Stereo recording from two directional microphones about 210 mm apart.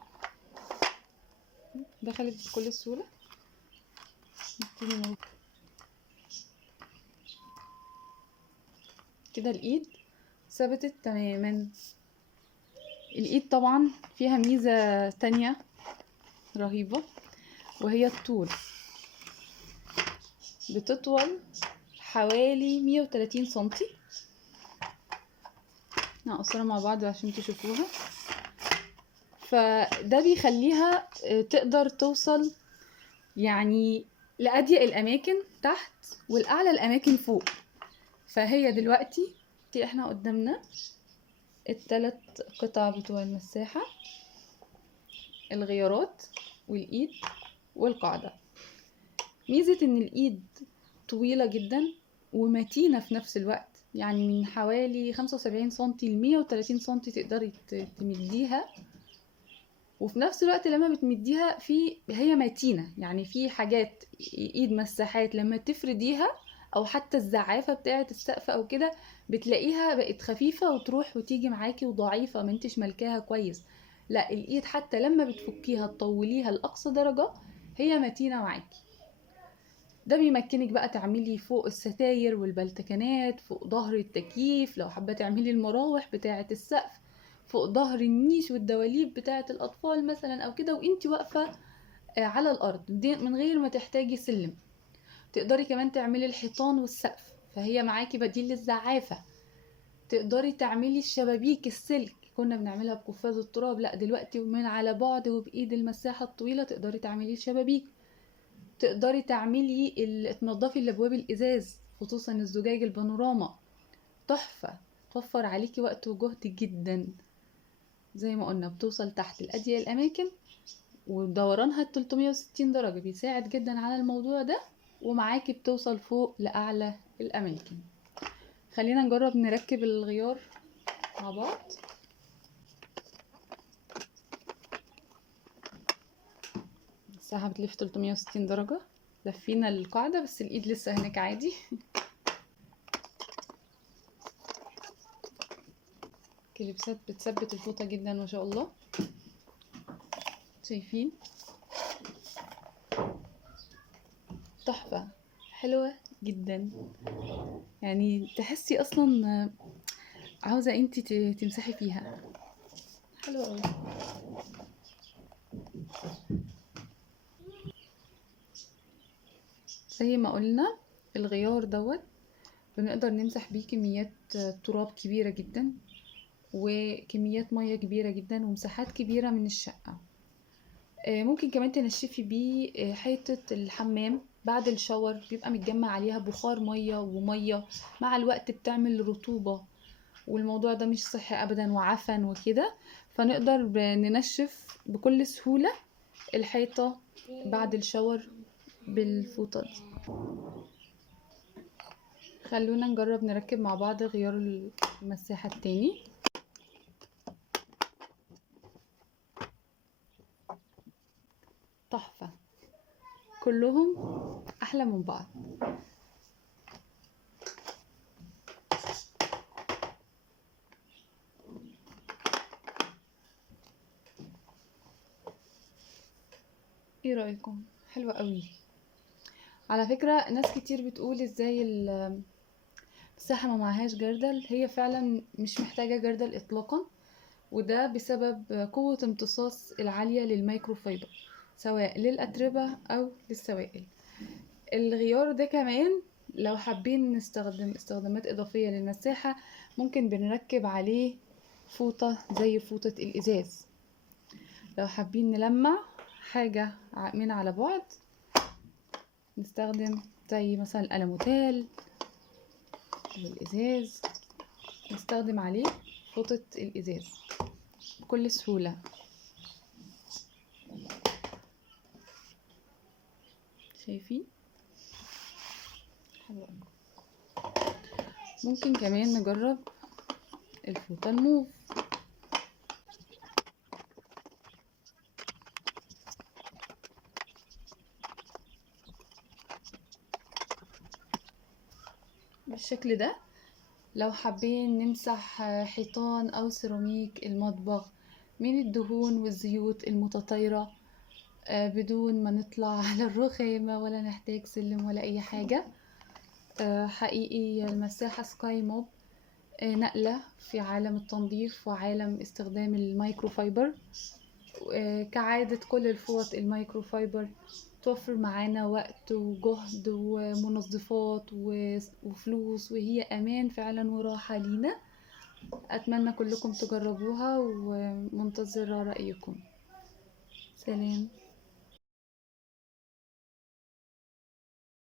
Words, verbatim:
دخلت بكل سهوله. نبتدي كده الايد ثبتت تماما. الايد طبعا فيها ميزه تانية رهيبه وهي الطول، بتطول حوالي مية وتلاتين سنتي. نقصرها مع بعض عشان تشوفوها. فده بيخليها تقدر توصل يعني لأضيق الاماكن تحت والاعلى الاماكن فوق. فهي دلوقتي احنا قدامنا الثلاث قطع بتوع المساحة، الغيارات والايد والقاعدة. ميزة ان الايد طويلة جدا ومتينة في نفس الوقت، يعني من حوالي خمسة وسبعين سنتي ل مية وتلاتين سنتي تقدري تمديها، وفي نفس الوقت لما بتمديها في هي متينة، يعني في حاجات ايد مساحات لما تفرديها او حتى الزعافة بتاعة السقف او كده بتلاقيها بقت خفيفة وتروح وتيجي معاكي وضعيفة ما انتش ملكاها كويس. لا، الايد حتى لما بتفكيها تطوليها لاقصى درجة هي متينة معاكي. ده بيمكنك بقى تعملي فوق الستاير والبلتكنات، فوق ظهر التكييف لو حابة تعملي المراوح بتاعة السقف، فوق ظهر النيش والدواليب بتاعة الاطفال مثلا او كده وانتي واقفة على الارض من غير ما تحتاجي سلم. تقدري كمان تعملي الحيطان والسقف، فهي معاكي بديل للزعافة. تقدري تعملي الشبابيك السلك، كنا بنعملها بقفاز التراب، لا دلوقتي ومن على بعد وبايد المساحة الطويلة تقدري تعملي الشبابيك. تقدري تعملي تنضفي الابواب الازاز خصوصا الزجاج البانوراما، تحفة، توفر عليكي وقت وجهد جدا. زي ما قلنا بتوصل تحت لأضيق الاماكن ودورانها تلتمية وستين درجة بيساعد جدا على الموضوع ده، ومعاكي بتوصل فوق لأعلى الأماكن. خلينا نجرب نركب الغيار مع بعض. الساعة بتلف تلتمية وستين درجة، لفينا القاعدة بس الإيد لسه هناك عادي. كليبسات بتثبت الفوطة جدا ما شاء الله، شايفين؟ تحفة، حلوة جدا. يعني تحسي اصلا عاوزة انتي تمسحي فيها، حلوة اوي. زي ما قلنا الغيار دوت بنقدر نمسح بيه كميات تراب كبيرة جدا وكميات مية كبيرة جدا ومساحات كبيرة من الشقة. ممكن كمان تنشفي بيه حيطة الحمام بعد الشاور، بيبقى متجمع عليها بخار مية ومية، مع الوقت بتعمل رطوبة والموضوع ده مش صحي ابدا وعفن وكده، فنقدر ننشف بكل سهولة الحيطة بعد الشاور بالفوطة دي. خلونا نجرب نركب مع بعض غيار المساحة التاني. تحفة، كلهم احلى من بعض. ايه رأيكم؟ حلوة قوي على فكرة. ناس كتير بتقول ازاي المساحة ما معهاش جردل، هي فعلا مش محتاجة جردل اطلاقا، وده بسبب قوة امتصاص العالية للميكروفايبر سواء للأتربة او للسوائل. الغيار ده كمان لو حابين نستخدم استخدامات اضافية للمساحة ممكن بنركب عليه فوطة زي فوطة الازاز. لو حابين نلمع حاجة من على بعد نستخدم زي مثلا الألموتال والإزاز، نستخدم عليه فوطة الإزاز بكل سهولة. شايفين؟ حلوة. ممكن كمان نجرب الفوطة الموف. بالشكل ده لو حابين نمسح حيطان او سيراميك المطبخ من الدهون والزيوت المتطايرة بدون ما نطلع على الرخامة ولا نحتاج سلم ولا اي حاجة، حقيقي المساحة سكاي موب نقلة في عالم التنظيف وعالم استخدام الميكروفايبر. كعادة كل الفوط الميكروفايبر توفر معانا وقت وجهد ومنظفات وفلوس، وهي امان فعلا وراحة لينا. اتمنى كلكم تجربوها ومنتظرة رأيكم. سلام.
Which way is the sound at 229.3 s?
45° left (ahead or behind).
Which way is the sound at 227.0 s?
40° left (ahead or behind).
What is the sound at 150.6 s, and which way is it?
Speech, 45° left (ahead or behind).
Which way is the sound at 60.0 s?
45° left (ahead or behind).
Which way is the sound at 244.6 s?
50° left (ahead or behind).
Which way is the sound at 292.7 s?
45° left (ahead or behind).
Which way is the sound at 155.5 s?
40° left (ahead or behind).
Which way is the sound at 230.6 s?
50° left (ahead or behind).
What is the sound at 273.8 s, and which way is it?
Speech, 45° left (ahead or behind).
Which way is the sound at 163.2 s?
45° left (ahead or behind).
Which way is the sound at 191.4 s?
45° left (ahead or behind).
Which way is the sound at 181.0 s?
45° left (ahead or behind).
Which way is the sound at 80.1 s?
45° left (ahead or behind).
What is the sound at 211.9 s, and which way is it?
Speech, 45° left (ahead or behind).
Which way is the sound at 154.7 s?
40° left (ahead or behind).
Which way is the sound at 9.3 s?
40° left (ahead or behind).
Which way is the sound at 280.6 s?
50° left (ahead or behind).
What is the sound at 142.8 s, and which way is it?
Typing, 10° right (ahead or behind).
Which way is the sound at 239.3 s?
50° left (ahead or behind).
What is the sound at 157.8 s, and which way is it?
Speech, 45° left (ahead or behind).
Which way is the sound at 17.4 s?
40° left (ahead or behind).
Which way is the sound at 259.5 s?
45° left (ahead or behind).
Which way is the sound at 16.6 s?
35° left (ahead or behind).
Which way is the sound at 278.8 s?
50° left (ahead or behind).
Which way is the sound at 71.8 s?
45° left (ahead or behind).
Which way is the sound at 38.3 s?
50° left (ahead or behind).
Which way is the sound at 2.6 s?
35° left (ahead or behind).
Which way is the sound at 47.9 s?
40° left (ahead or behind).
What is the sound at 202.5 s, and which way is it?
A woman's voice, 40° left (ahead or behind).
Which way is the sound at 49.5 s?
50° left (ahead or behind).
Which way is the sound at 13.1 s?
40° left (ahead or behind).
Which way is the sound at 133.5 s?
15° right (ahead or behind).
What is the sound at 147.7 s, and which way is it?
Speech, 40° left (ahead or behind).